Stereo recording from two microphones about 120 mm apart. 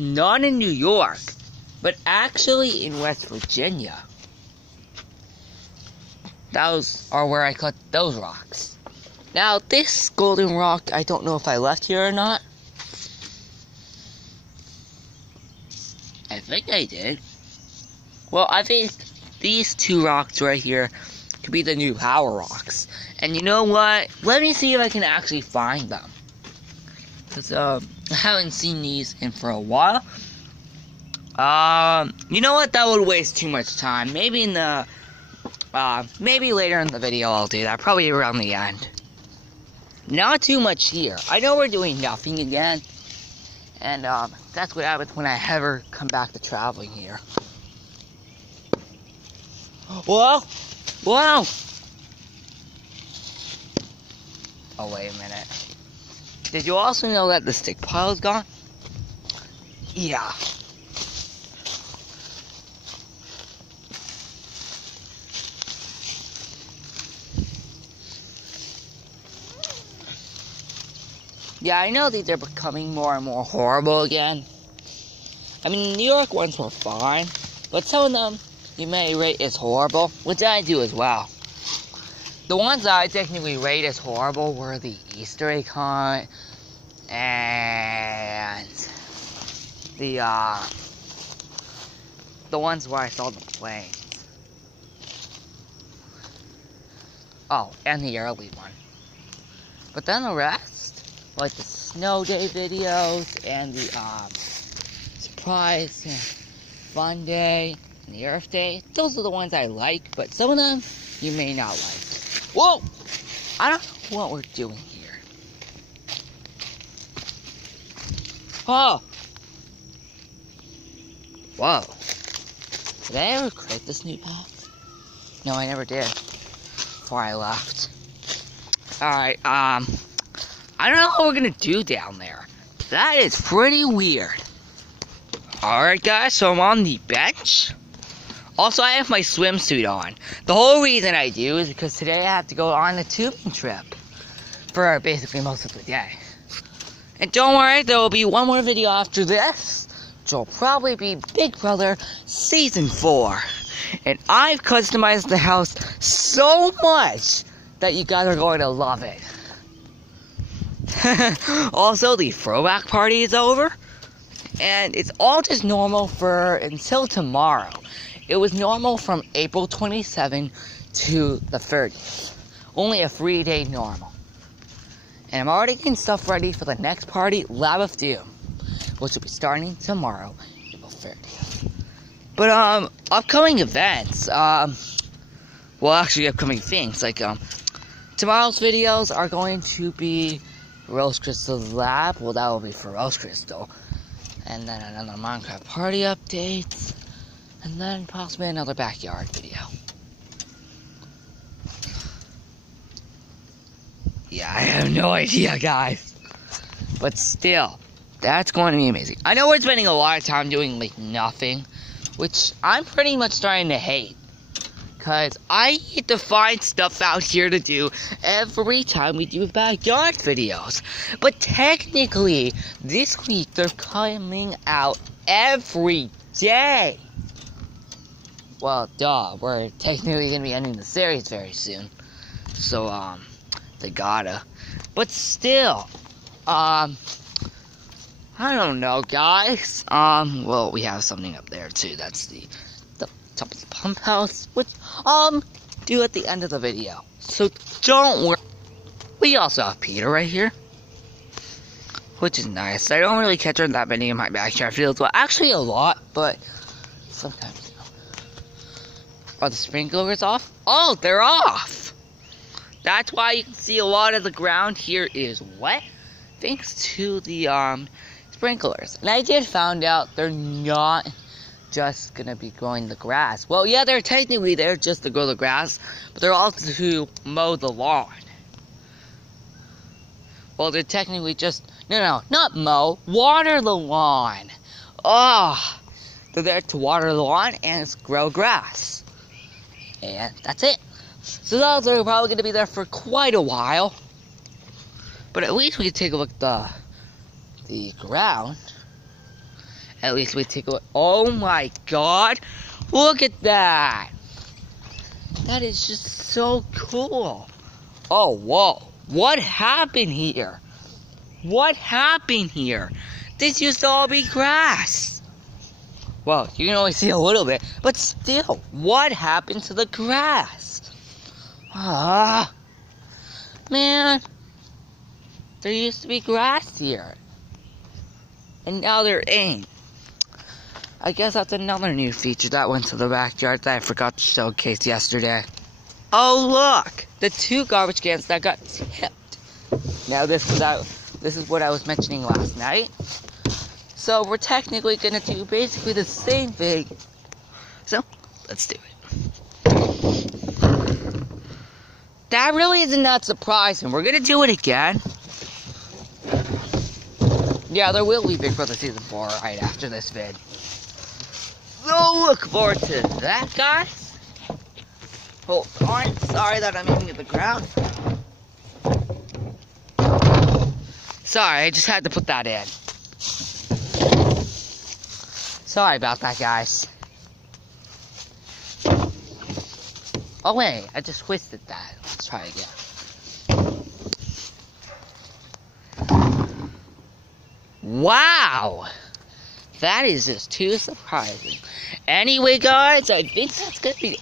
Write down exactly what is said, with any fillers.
not in New York, but actually in West Virginia. Those are where I caught those rocks. Now, this golden rock, I don't know if I left here or not. I think I did. Well, I think these two rocks right here could be the new power rocks. And you know what? Let me see if I can actually find them. Because uh, I haven't seen these in for a while. Um, you know what? That would waste too much time. Maybe in the... Uh, maybe later in the video I'll do that. Probably around the end. Not too much here. I know we're doing nothing again. And um, that's what happens when I ever come back to traveling here. Whoa! Whoa! Oh, wait a minute. Did you also know that the stick pile is gone? Yeah. Yeah, I know these are becoming more and more horrible again. I mean, New York ones were fine, but some of them you may rate as horrible, which I do as well. The ones that I technically rate as horrible were the Easter egg hunt and the uh, the ones where I saw the planes. Oh, and the early one. But then the rest, like the snow day videos and the um, surprise you know, fun day and the Earth Day, those are the ones I like, but some of them you may not like. Whoa! I don't know what we're doing here. Oh! Whoa. Did I ever create this new path? No, I never did. Before I left. Alright, um... I don't know what we're gonna do down there. That is pretty weird. Alright guys, so I'm on the bench. Also, I have my swimsuit on. The whole reason I do is because today I have to go on a tubing trip. For basically most of the day. And don't worry, there will be one more video after this. Which will probably be Big Brother Season four. And I've customized the house so much that you guys are going to love it. Also, the throwback party is over. And it's all just normal for until tomorrow. It was normal from April twenty-seventh to the thirtieth. Only a three day normal. And I'm already getting stuff ready for the next party, Lab of Doom. Which will be starting tomorrow, April thirtieth. But, um, upcoming events, um, well, actually upcoming things, like, um, tomorrow's videos are going to be Rose Crystal's Lab. Well, that will be for Rose Crystal. And then another Minecraft party update. And then possibly another backyard video. Yeah, I have no idea, guys. But still, that's going to be amazing. I know we're spending a lot of time doing, like, nothing, which I'm pretty much starting to hate. Because I get to find stuff out here to do every time we do backyard videos. But technically, this week they're coming out every day. Well, duh, we're technically going to be ending the series very soon. So, um, they gotta. But still, um, I don't know, guys. Um, well, we have something up there, too. That's the... top of the pump house, which um do at the end of the video, so don't worry. We also have Peter right here, which is nice. I don't really catch her that many in my backyard fields. Well, actually a lot, but sometimes. You know. Are the sprinklers off? Oh, they're off. That's why you can see a lot of the ground here is wet, thanks to the um sprinklers. And I did find out they're not just gonna be growing the grass. Well, yeah, they're technically there just to grow the grass, but they're also to mow the lawn. Well, they're technically just no, no, not mow, water the lawn. Oh, they're there to water the lawn and grow grass, and that's it. So those are probably gonna be there for quite a while, but at least we can take a look at the the ground. At least we take a look. Oh my god! Look at that! That is just so cool. Oh, whoa. What happened here? What happened here? This used to all be grass. Well, you can only see a little bit, but still, what happened to the grass? Ah, man. There used to be grass here. And now there ain't. I guess that's another new feature that went to the backyard that I forgot to showcase yesterday. Oh look! The two garbage cans that got tipped. Now this is out, this is what I was mentioning last night. So we're technically gonna do basically the same thing. So let's do it. That really isn't that surprising. We're gonna do it again. Yeah, there will be Big Brother Season four right after this vid. So look forward to that, guys. Hold on, sorry that I'm aiming at the ground. Sorry, I just had to put that in. Sorry about that, guys. Oh wait, I just twisted that. Let's try again. Wow! That is just too surprising. Anyway, guys, I think that's gonna be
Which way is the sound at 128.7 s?
10° right (ahead or behind).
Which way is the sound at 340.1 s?
25° right (ahead or behind).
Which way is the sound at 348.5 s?
10° left (ahead or behind).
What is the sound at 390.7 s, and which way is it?
Speech, 10° right (ahead or behind).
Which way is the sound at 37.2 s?
10° right (ahead or behind).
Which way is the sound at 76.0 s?
65° right (ahead or behind).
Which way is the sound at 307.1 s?
10° right (ahead or behind).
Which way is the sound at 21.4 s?
15° right (ahead or behind).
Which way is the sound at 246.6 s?
5° left (ahead or behind).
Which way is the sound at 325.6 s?
5° right (ahead or behind).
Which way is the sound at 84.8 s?
10° right (ahead or behind).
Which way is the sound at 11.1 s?
30° right (ahead or behind).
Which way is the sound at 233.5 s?
20° right (ahead or behind).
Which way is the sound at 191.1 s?
30° right (ahead or behind).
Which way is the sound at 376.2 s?
20° left (ahead or behind).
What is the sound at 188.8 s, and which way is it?
Speech, 20° right (ahead or behind).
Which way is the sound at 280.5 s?
5° right (ahead or behind).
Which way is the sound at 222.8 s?
20° left (ahead or behind).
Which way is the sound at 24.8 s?
25° right (ahead or behind).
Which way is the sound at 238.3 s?
20° right (ahead or behind).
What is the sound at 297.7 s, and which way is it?
Speech, 30° right (ahead or behind).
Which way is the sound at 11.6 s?
20° right (ahead or behind).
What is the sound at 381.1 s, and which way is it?
Speech, 25° left (ahead or behind).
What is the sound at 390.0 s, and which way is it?
Speech, 20° right (ahead or behind).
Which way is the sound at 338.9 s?
5° right (ahead or behind).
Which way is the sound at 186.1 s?
10° left (ahead or behind).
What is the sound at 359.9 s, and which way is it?
Speech, 5° left (ahead or behind).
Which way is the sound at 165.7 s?
15° left (ahead or behind).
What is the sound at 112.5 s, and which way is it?
Speech, 90° left.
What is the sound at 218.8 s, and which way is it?
Speech, 60° right (ahead or behind).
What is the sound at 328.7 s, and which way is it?
Speech, 40° left (ahead or behind).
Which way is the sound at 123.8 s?
55° right (ahead or behind).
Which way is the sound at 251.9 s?
5° left (ahead or behind).